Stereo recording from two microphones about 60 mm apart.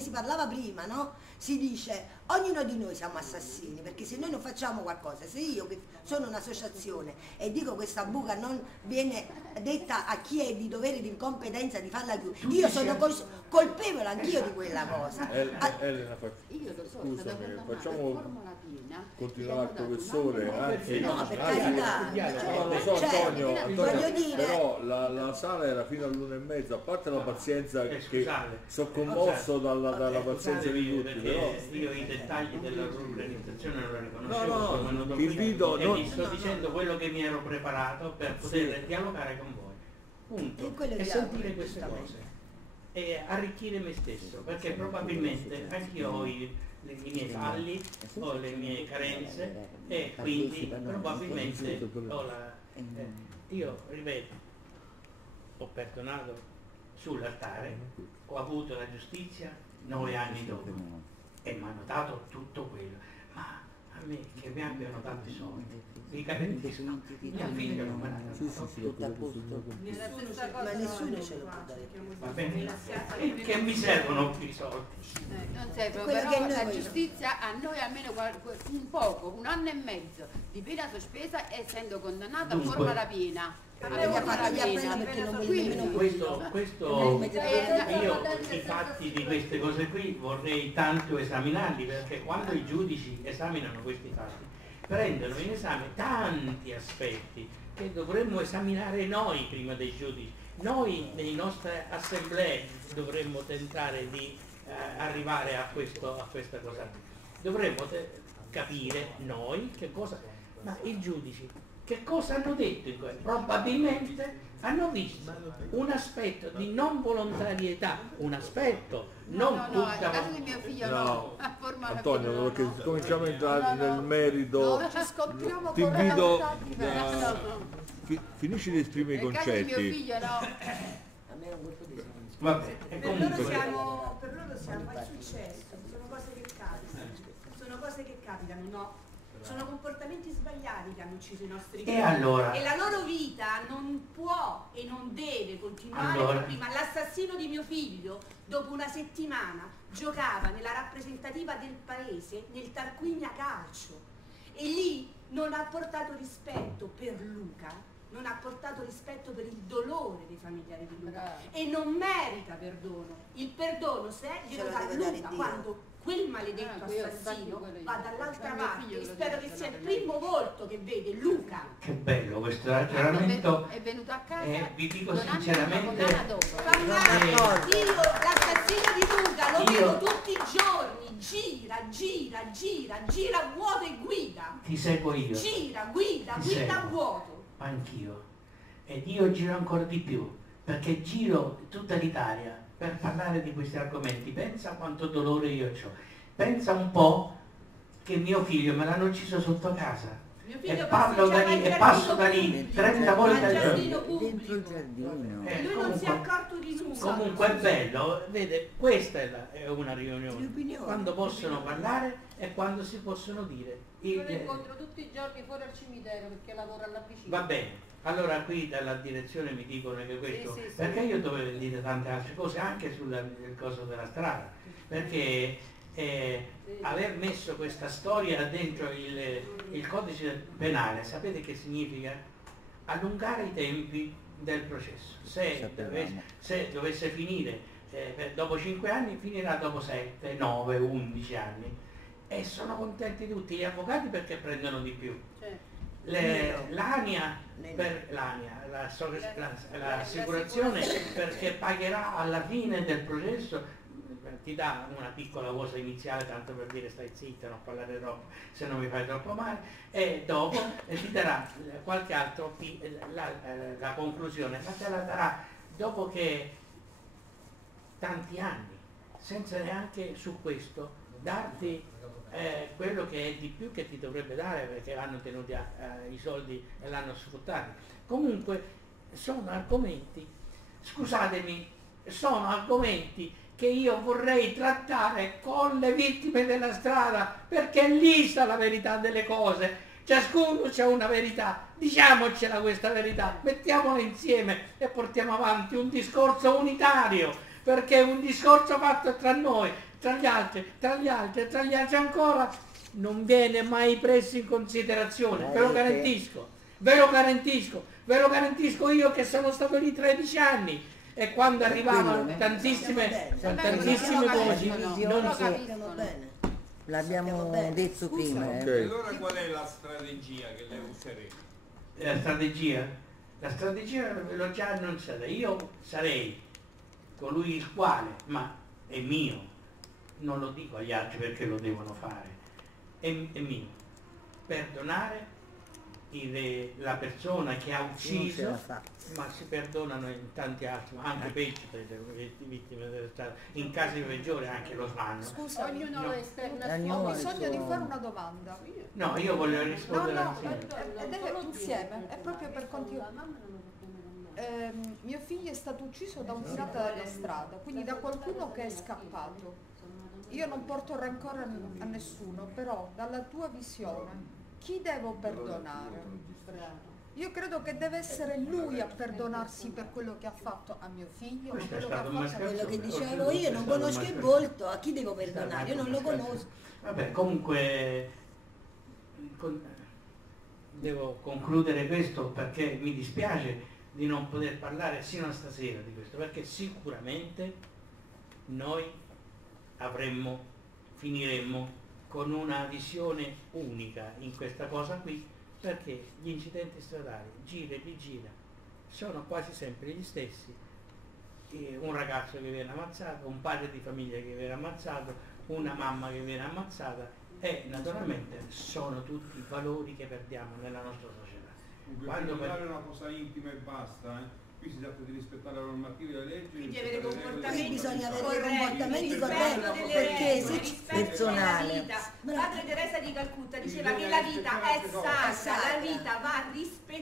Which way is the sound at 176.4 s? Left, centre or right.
Left.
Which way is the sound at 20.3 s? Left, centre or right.
Left.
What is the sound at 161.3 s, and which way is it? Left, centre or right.
A woman's voice, centre.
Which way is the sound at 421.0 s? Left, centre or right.
Left.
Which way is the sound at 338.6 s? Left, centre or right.
Left.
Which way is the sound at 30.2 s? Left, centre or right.
Left.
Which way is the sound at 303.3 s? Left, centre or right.
Right.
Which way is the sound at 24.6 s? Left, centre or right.
Left.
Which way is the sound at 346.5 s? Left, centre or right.
Left.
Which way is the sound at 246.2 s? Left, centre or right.
Centre.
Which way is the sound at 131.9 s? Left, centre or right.
Centre.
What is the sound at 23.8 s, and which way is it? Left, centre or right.
A man's voice, centre.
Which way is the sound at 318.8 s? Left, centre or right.
Centre.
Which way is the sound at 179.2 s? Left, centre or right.
Centre.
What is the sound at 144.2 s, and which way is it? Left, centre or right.
A woman's voice, centre.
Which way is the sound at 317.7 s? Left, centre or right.
Left.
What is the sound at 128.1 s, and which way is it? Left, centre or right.
Speech, centre.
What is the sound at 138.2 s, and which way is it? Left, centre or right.
A woman's voice, centre.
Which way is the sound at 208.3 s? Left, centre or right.
Right.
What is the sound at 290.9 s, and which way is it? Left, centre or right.
A woman's voice, right.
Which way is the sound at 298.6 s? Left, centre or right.
Right.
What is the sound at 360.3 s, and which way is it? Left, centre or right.
A woman's voice, centre.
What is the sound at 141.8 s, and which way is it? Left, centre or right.
Speech, centre.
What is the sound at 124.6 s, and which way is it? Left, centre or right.
A man's voice, centre.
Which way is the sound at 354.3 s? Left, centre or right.
Centre.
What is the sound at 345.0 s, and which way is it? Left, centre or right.
A woman's voice, centre.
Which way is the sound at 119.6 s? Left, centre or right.
Centre.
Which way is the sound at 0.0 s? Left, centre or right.
Centre.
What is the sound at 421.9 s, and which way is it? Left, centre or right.
A man's voice, centre.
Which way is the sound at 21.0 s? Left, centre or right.
Centre.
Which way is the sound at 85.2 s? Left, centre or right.
Left.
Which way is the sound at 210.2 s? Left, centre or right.
Centre.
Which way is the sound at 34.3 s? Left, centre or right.
Left.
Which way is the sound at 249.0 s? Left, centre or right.
Right.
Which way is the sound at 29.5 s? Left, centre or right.
Left.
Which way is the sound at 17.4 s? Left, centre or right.
Left.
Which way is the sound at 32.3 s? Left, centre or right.
Centre.